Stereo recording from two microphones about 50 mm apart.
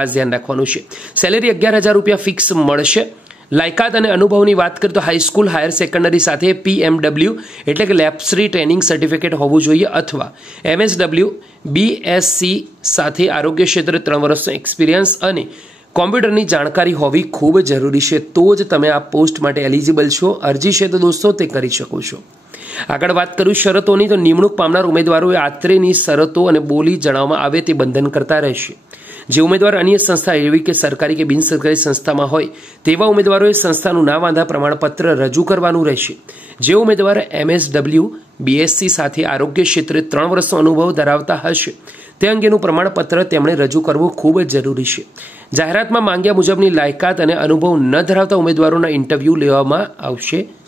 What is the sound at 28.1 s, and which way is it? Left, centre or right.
A man's voice, right.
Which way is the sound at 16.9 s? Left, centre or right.
Right.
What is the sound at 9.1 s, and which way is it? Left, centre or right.
Speech, right.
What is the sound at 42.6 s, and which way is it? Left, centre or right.
Speech, right.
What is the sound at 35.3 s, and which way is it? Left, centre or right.
Speech, right.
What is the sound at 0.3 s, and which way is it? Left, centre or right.
Speech, centre.